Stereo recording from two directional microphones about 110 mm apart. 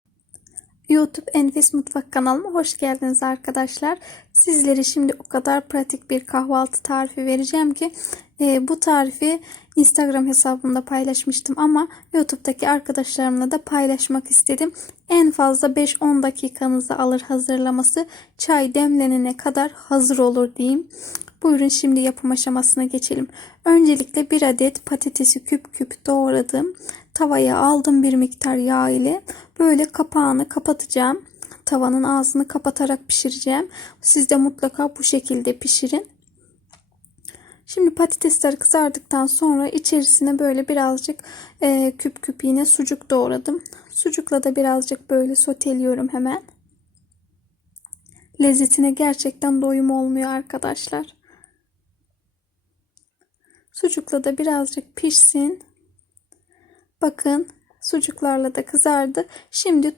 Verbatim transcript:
YouTube Enfes Mutfak kanalıma hoş geldiniz arkadaşlar. Sizlere şimdi o kadar pratik bir kahvaltı tarifi vereceğim ki e, bu tarifi Instagram hesabımda paylaşmıştım ama YouTube'daki arkadaşlarımla da paylaşmak istedim. En fazla beş on dakikanızı alır hazırlaması. Çay demlenene kadar hazır olur diyeyim. Buyurun şimdi yapım aşamasına geçelim. Öncelikle bir adet patatesi küp küp doğradım. Tavaya aldım bir miktar yağ ile. Böyle kapağını kapatacağım. Tavanın ağzını kapatarak pişireceğim. Siz de mutlaka bu şekilde pişirin. Şimdi patatesler kızardıktan sonra içerisine böyle birazcık e, küp küp yine sucuk doğradım. Sucukla da birazcık böyle soteliyorum hemen. Lezzetine gerçekten doyum olmuyor arkadaşlar. Sucukla da birazcık pişsin. Bakın sucuklarla da kızardı. Şimdi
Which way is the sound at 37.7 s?
35° left (ahead or behind).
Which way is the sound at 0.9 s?
35° left (ahead or behind).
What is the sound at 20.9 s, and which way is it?
Speech, 30° left (ahead or behind).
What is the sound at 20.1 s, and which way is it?
Speech, 35° left (ahead or behind).